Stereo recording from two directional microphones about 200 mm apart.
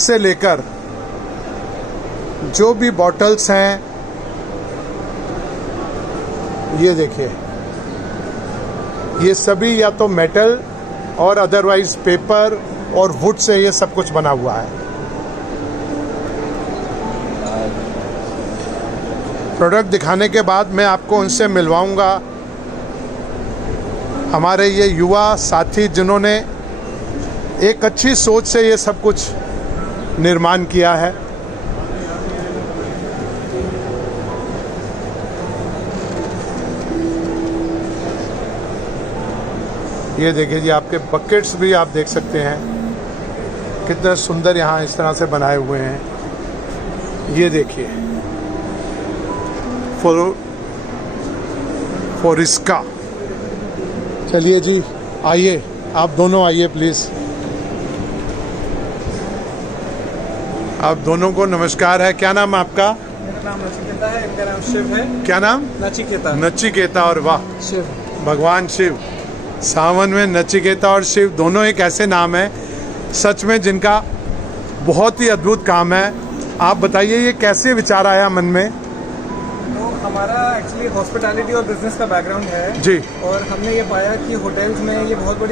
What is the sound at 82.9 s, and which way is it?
Speech, 5° left (ahead or behind).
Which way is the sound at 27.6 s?
10° left (ahead or behind).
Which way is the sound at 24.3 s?
Centre (ahead or behind).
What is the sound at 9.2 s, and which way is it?
Speech, 5° left (ahead or behind).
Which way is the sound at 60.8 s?
Centre (ahead or behind).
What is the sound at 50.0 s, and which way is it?
Speech, centre (ahead or behind).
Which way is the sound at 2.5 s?
15° left (ahead or behind).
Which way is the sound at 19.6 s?
Centre (ahead or behind).